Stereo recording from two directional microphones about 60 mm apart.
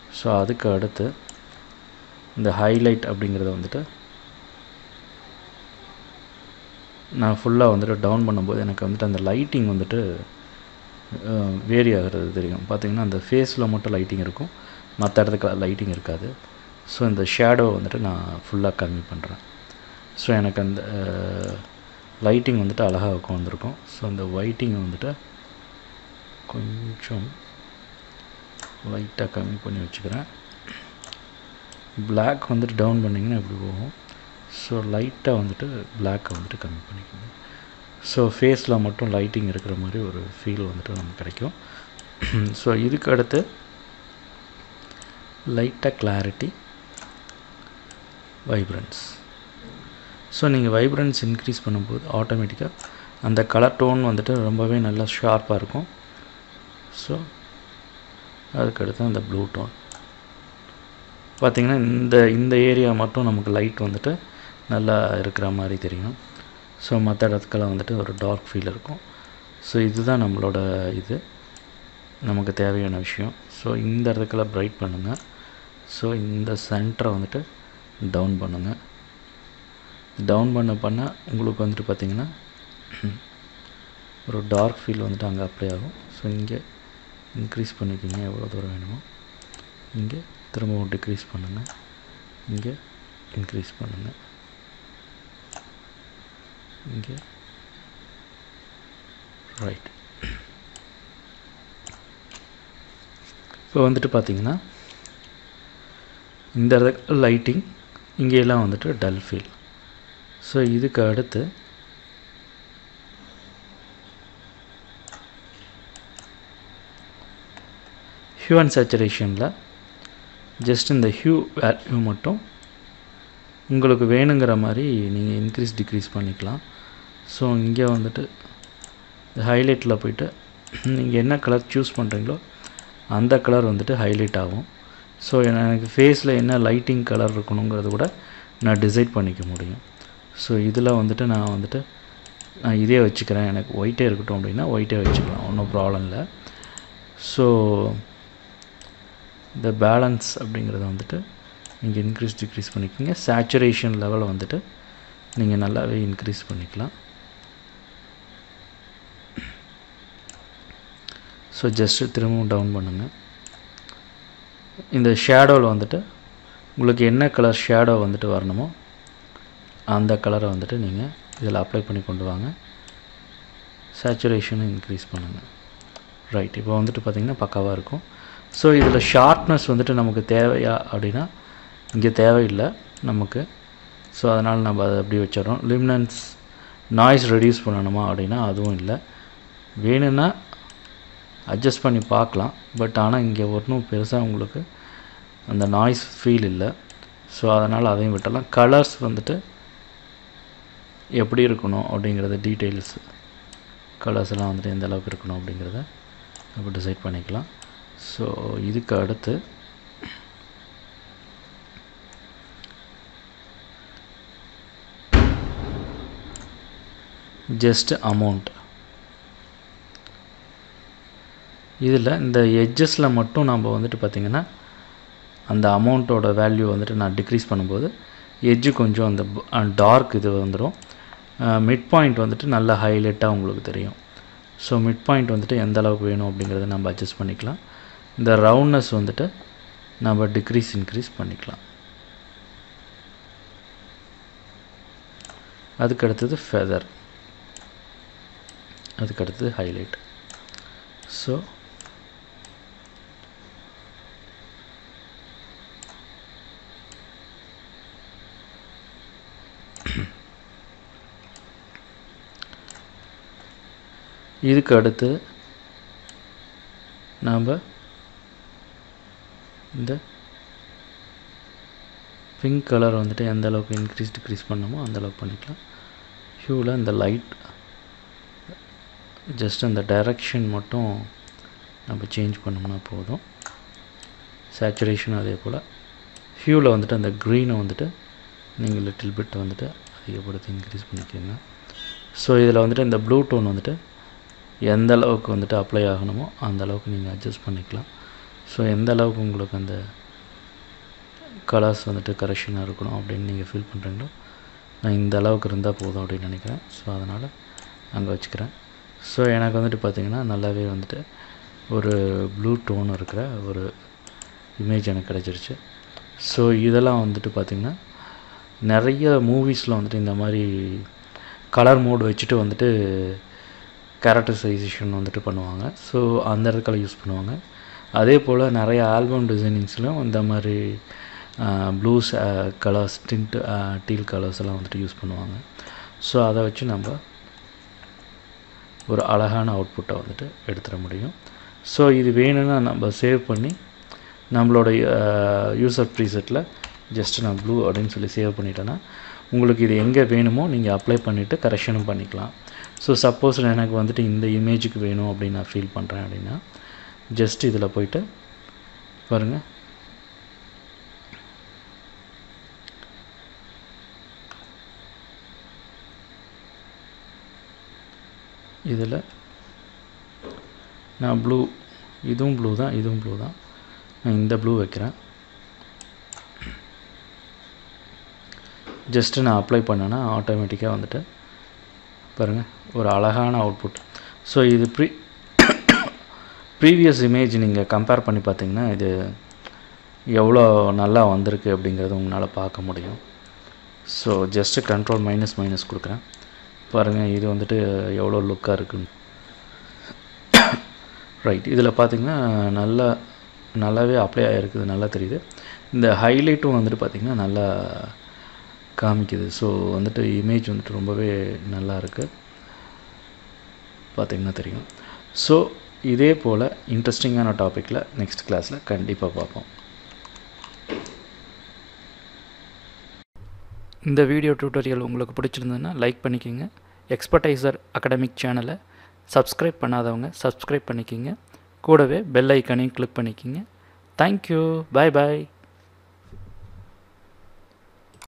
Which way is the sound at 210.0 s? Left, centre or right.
Centre.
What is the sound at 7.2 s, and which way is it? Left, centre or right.
Speech, right.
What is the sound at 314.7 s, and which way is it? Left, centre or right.
Speech, right.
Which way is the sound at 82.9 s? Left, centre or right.
Centre.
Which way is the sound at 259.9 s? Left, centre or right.
Right.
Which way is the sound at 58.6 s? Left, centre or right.
Right.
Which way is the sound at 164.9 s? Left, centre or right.
Right.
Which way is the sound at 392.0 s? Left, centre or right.
Centre.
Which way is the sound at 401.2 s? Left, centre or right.
Right.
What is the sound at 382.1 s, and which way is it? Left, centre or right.
Speech, centre.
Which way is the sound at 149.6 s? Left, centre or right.
Centre.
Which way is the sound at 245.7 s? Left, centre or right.
Right.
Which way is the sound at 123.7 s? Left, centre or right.
Centre.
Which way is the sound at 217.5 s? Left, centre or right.
Right.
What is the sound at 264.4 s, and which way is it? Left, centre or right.
Speech, right.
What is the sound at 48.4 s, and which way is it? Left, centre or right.
Speech, right.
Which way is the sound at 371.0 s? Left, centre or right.
Centre.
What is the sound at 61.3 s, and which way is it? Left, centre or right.
Speech, right.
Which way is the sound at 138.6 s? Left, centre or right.
Right.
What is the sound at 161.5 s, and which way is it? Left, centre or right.
Speech, right.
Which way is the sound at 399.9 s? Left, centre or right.
Right.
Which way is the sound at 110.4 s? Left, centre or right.
Right.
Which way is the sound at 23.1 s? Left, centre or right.
Centre.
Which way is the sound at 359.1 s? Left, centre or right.
Centre.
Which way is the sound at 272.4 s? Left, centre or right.
Right.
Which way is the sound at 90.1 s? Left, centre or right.
Centre.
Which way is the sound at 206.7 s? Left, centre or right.
Right.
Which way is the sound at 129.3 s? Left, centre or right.
Right.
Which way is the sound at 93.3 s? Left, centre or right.
Right.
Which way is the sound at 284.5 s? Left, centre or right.
Right.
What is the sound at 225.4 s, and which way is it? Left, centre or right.
Speech, right.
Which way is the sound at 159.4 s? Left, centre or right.
Right.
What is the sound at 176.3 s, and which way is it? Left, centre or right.
Speech, right.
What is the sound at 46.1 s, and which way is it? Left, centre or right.
Speech, right.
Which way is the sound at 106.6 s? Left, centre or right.
Right.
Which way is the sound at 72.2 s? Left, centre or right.
Right.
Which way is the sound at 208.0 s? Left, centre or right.
Right.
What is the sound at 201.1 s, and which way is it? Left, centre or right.
Speech, right.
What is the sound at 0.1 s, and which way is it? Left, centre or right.
Speech, right.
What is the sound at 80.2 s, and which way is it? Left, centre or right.
Speech, right.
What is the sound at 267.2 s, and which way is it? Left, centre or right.
Speech, right.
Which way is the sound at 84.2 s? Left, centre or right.
Centre.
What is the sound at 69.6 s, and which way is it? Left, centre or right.
Speech, right.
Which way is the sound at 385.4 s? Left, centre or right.
Right.